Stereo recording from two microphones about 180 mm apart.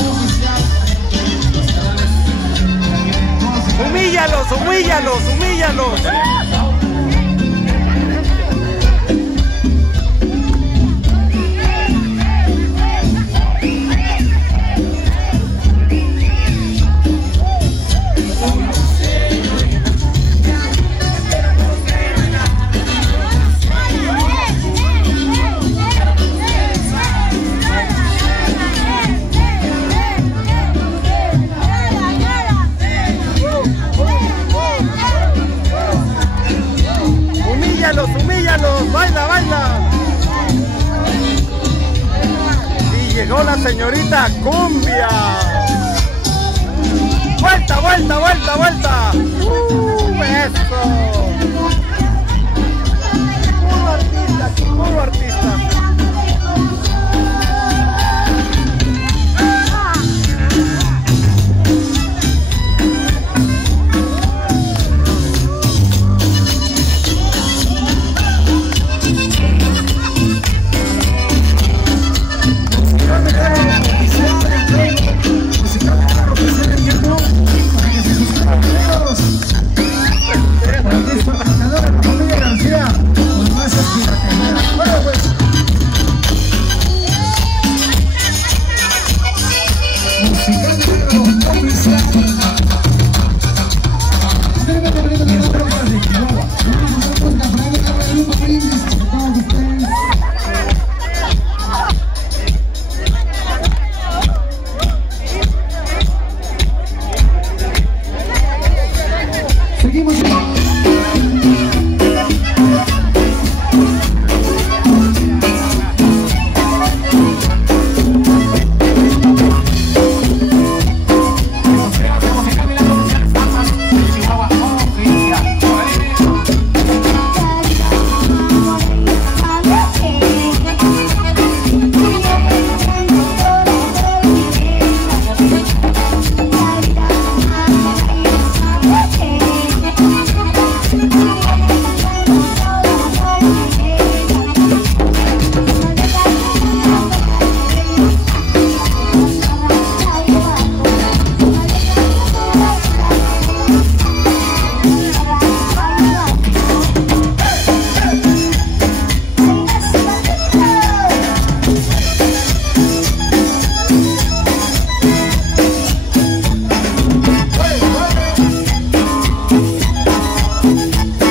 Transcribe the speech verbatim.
Humíllalos, humíllalos, humíllalos. Humíllalos, humíllalos, baila, baila. Y llegó la señorita cumbia. Vuelta, vuelta, vuelta, vuelta. Uh, eso. Puro artista, puro artista.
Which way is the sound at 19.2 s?
65° left (ahead or behind).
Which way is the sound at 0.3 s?
40° right (ahead or behind).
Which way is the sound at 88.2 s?
35° left (ahead or behind).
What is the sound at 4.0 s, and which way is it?
Speech, centre (ahead or behind).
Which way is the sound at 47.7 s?
10° left (ahead or behind).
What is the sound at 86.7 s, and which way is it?
Music, 35° left (ahead or behind).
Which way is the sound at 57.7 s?
10° right (ahead or behind).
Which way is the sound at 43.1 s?
15° left (ahead or behind).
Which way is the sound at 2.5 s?
20° right (ahead or behind).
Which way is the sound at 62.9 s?
10° left (ahead or behind).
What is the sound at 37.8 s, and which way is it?
Music, 15° left (ahead or behind).